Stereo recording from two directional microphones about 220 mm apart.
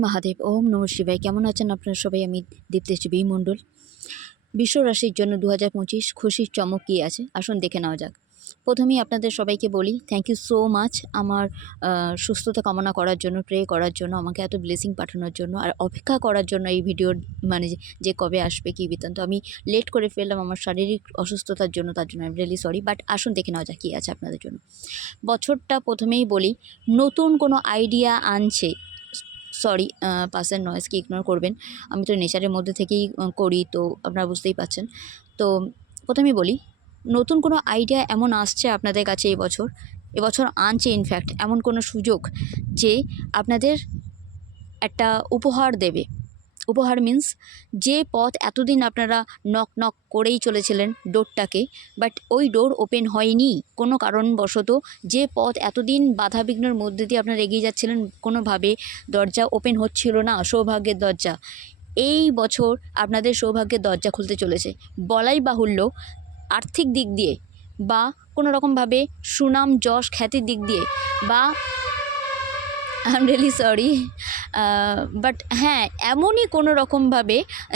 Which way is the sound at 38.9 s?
40° right (ahead or behind).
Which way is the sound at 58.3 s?
40° right (ahead or behind).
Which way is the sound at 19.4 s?
35° right (ahead or behind).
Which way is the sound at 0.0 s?
40° right (ahead or behind).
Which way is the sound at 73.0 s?
40° right (ahead or behind).